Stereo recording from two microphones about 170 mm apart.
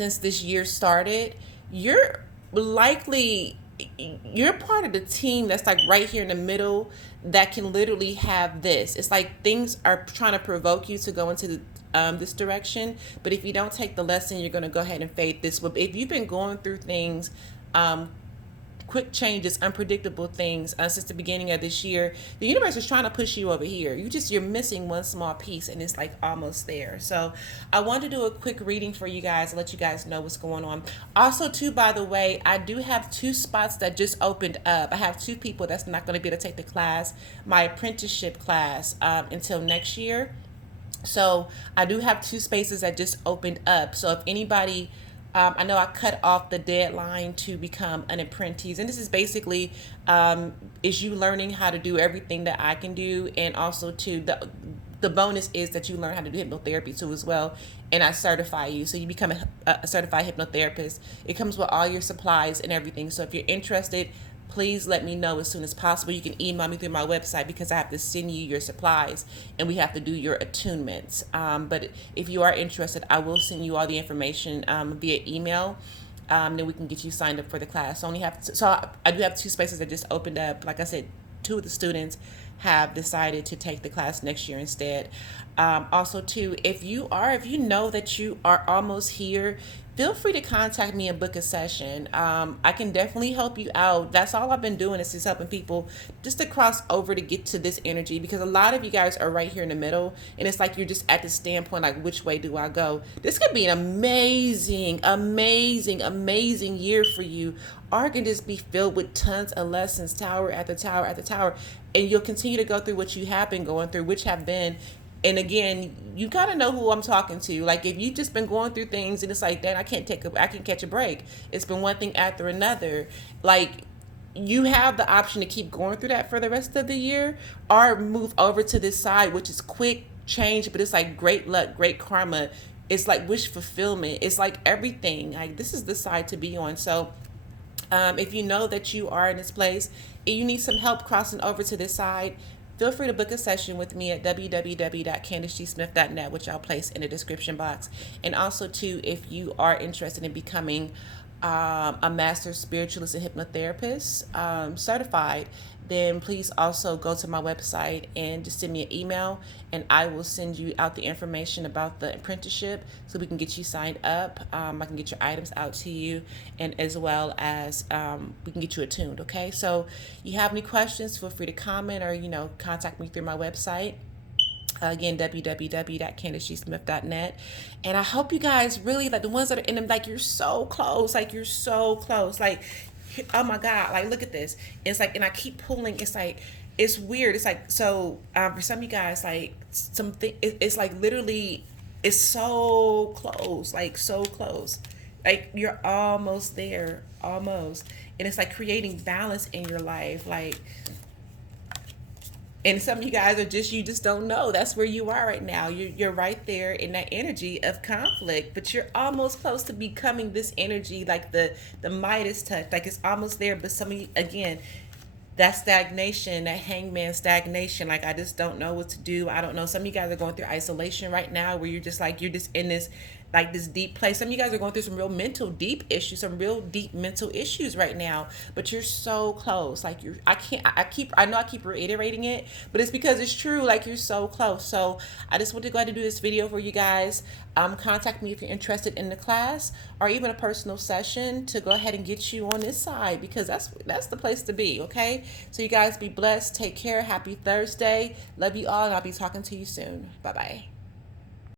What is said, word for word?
since this year started, you're likely, you're part of the team that's like right here in the middle that can literally have this. It's like things are trying to provoke you to go into the, um, this direction. But if you don't take the lesson, you're going to go ahead and fade this. But if you've been going through things, um, quick changes, unpredictable things uh, since the beginning of this year, the universe is trying to push you over here. You just, you're missing one small piece and it's like almost there. So I want to do a quick reading for you guys, let you guys know what's going on. Also too, by the way, I do have two spots that just opened up. I have two people that's not going to be able to take the class, my apprenticeship class, um, until next year. So I do have two spaces that just opened up. So if anybody, Um, I know I cut off the deadline to become an apprentice, and this is basically um, is you learning how to do everything that I can do, and also to the the bonus is that you learn how to do hypnotherapy too as well, and I certify you, so you become a, a certified hypnotherapist. It comes with all your supplies and everything. So if you're interested, please let me know as soon as possible. You can email me through my website because I have to send you your supplies and we have to do your attunements. Um, but if you are interested, I will send you all the information um, via email. Um, then we can get you signed up for the class. So, only have to, so I do have two spaces that just opened up. Like I said, two of the students have decided to take the class next year instead. Um, also too, if you are, if you know that you are almost here, feel free to contact me and book a session. Um, I can definitely help you out. That's all I've been doing is just helping people just to cross over to get to this energy, because a lot of you guys are right here in the middle and it's like you're just at the standpoint like, which way do I go? This could be an amazing, amazing, amazing year for you. Or it can just be filled with tons of lessons, tower after tower after tower. And you'll continue to go through what you have been going through, which have been, and again, you gotta know who I'm talking to. Like if you've just been going through things and it's like, then I can't take a, I can catch a break. It's been one thing after another. Like you have the option to keep going through that for the rest of the year, or move over to this side, which is quick change, but it's like great luck, great karma. It's like wish fulfillment. It's like everything. Like this is the side to be on. So um, if you know that you are in this place and you need some help crossing over to this side, feel free to book a session with me at w w w dot candace g smith dot net, which I'll place in the description box. And also too, if you are interested in becoming um, a master spiritualist and hypnotherapist um, certified, then please also go to my website and just send me an email and I will send you out the information about the apprenticeship so we can get you signed up. Um, I can get your items out to you, and as well as um, we can get you attuned, okay? So you have any questions, feel free to comment or, you know, contact me through my website. Again, w w w dot candace g smith dot net. And I hope you guys really, like the ones that are in them, like you're so close, like you're so close, like, oh my God, like look at this. It's like, and I keep pulling, it's like, it's weird. It's like, so um, for some of you guys, like something, it, it's like literally, it's so close, like so close. Like you're almost there, almost. And it's like creating balance in your life. Like, and some of you guys are just, you just don't know. That's where you are right now. You're, you're right there in that energy of conflict, but you're almost close to becoming this energy, like the, the Midas touch, like it's almost there. But some of you, again, that stagnation, that hangman stagnation, like I just don't know what to do. I don't know. Some of you guys are going through isolation right now where you're just like, you're just in this, like this deep place. Some of you guys are going through some real mental deep issues, some real deep mental issues right now, but you're so close. Like you're, I can't, I keep, I know I keep reiterating it, but it's because it's true. Like you're so close. So I just want to go ahead and do this video for you guys. Um, contact me if you're interested in the class or even a personal session to go ahead and get you on this side, because that's, that's the place to be. Okay. So you guys be blessed. Take care. Happy Thursday. Love you all. And I'll be talking to you soon. Bye-bye.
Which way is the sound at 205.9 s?
40° right (ahead or behind).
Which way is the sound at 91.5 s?
30° right (ahead or behind).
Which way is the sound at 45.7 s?
30° right (ahead or behind).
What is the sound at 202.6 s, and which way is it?
A woman's voice, 45° right (ahead or behind).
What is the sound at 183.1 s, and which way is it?
A woman's voice, 45° right (ahead or behind).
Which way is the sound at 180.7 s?
45° right (ahead or behind).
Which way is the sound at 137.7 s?
30° right (ahead or behind).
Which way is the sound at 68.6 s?
30° right (ahead or behind).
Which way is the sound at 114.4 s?
30° right (ahead or behind).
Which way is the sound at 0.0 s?
35° right (ahead or behind).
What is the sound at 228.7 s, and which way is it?
A woman's voice, 30° right (ahead or behind).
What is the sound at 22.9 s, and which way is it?
A woman's voice, 30° right (ahead or behind).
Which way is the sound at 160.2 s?
25° right (ahead or behind).